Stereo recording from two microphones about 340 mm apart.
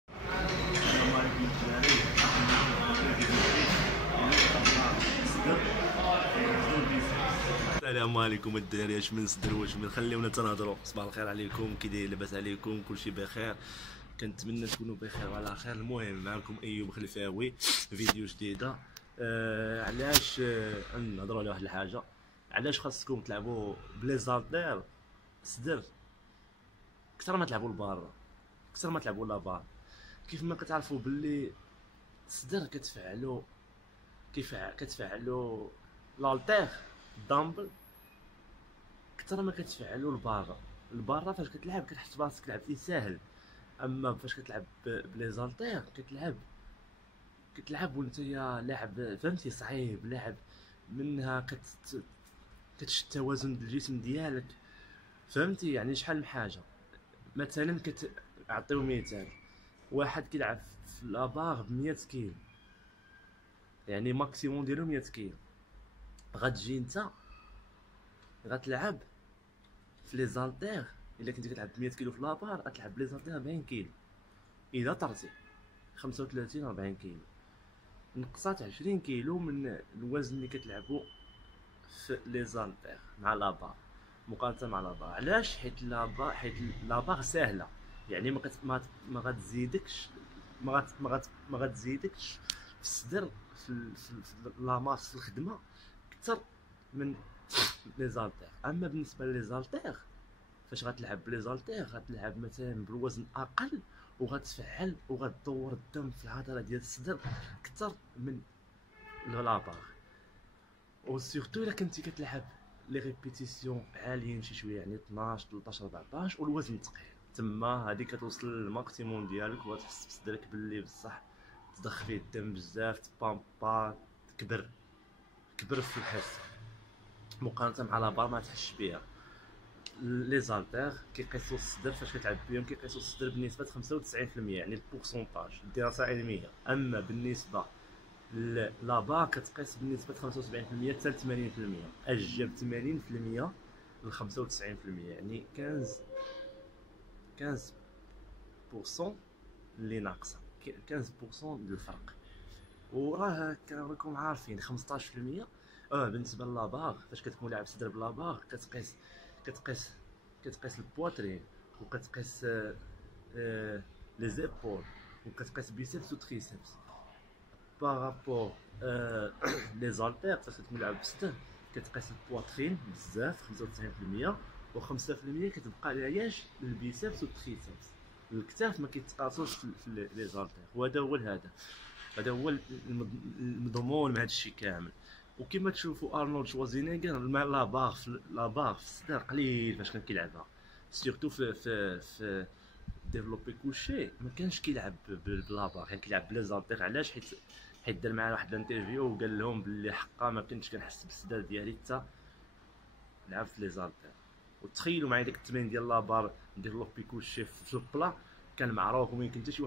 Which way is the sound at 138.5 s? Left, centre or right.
Centre.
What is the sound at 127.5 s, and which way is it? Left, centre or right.
Speech, centre.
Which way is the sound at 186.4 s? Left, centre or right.
Centre.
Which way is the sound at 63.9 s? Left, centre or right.
Centre.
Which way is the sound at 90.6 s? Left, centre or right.
Centre.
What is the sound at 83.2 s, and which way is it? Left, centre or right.
Speech, centre.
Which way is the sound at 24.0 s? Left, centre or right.
Centre.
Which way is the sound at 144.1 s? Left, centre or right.
Centre.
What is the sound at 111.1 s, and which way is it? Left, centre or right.
Speech, centre.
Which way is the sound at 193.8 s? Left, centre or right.
Centre.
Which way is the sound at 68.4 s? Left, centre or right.
Centre.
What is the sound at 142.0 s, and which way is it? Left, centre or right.
Speech, centre.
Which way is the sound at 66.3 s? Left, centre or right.
Centre.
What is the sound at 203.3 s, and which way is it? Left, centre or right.
Speech, centre.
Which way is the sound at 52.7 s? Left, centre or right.
Centre.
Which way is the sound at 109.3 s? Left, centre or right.
Centre.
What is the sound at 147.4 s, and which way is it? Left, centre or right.
Speech, centre.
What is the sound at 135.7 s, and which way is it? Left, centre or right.
Speech, centre.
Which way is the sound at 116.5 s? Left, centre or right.
Centre.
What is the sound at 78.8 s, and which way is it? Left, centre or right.
Speech, centre.